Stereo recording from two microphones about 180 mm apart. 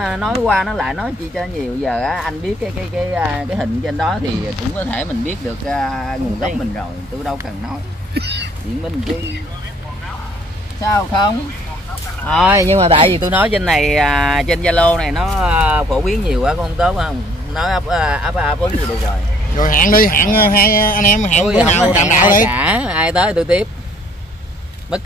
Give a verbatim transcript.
Nói qua nó lại nói chi cho nhiều, giờ anh biết cái cái cái cái hình trên đó thì cũng có thể mình biết được nguồn gốc mình rồi, tôi đâu cần nói. Điện Minh chi sao không thôi, nhưng mà tại vì tôi nói trên này trên Zalo này nó phổ biến nhiều quá, không tốt không nói ấp ấp ấp bốn gì được rồi. Rồi hẹn đi, hẹn hai anh em hẹn bữa nào đàm đạo đi, ai tới tôi tiếp.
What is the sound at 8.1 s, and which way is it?
Speech, 70° right (ahead or behind).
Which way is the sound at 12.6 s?
30° right (ahead or behind).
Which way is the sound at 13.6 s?
Centre (ahead or behind).